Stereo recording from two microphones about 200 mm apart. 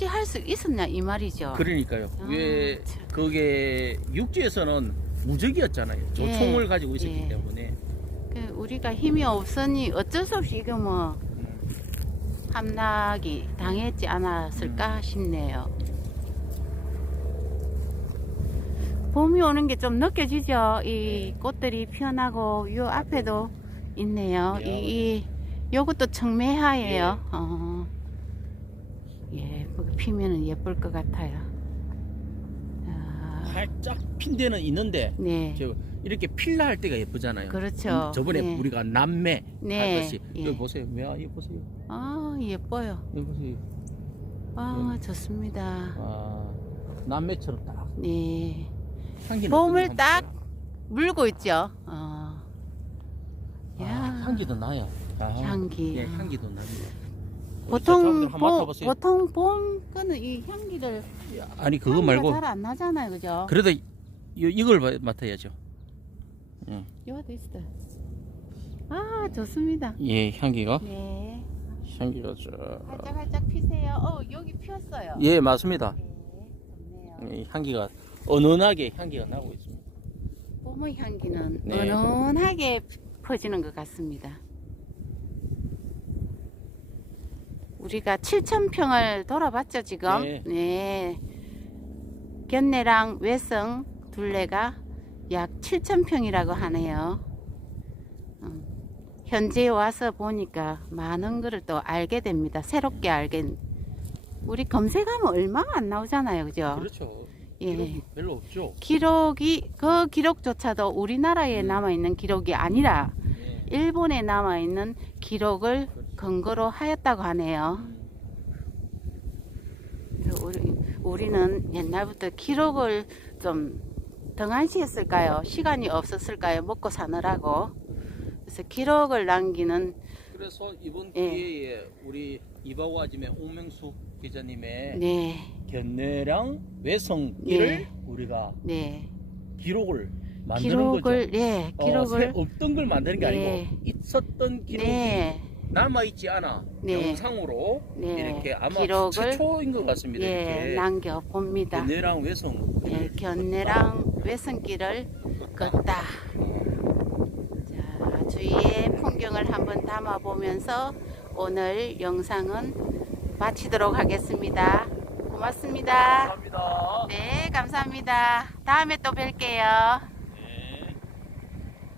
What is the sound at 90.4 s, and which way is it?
Speech, centre (ahead or behind).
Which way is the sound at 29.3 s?
10° left (ahead or behind).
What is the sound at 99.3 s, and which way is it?
Speech, 5° right (ahead or behind).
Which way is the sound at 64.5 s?
55° right (ahead or behind).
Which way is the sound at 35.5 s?
45° right (ahead or behind).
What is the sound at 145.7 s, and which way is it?
Speech, 55° right (ahead or behind).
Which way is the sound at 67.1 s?
5° left (ahead or behind).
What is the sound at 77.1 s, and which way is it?
Speech, 10° right (ahead or behind).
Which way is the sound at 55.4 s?
5° left (ahead or behind).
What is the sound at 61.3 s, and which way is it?
Speech, 50° right (ahead or behind).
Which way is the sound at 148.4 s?
50° right (ahead or behind).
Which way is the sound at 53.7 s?
Centre (ahead or behind).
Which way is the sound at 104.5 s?
5° right (ahead or behind).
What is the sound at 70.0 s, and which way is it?
Speech, 30° right (ahead or behind).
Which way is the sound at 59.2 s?
25° left (ahead or behind).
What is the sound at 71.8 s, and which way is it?
Speech, 20° right (ahead or behind).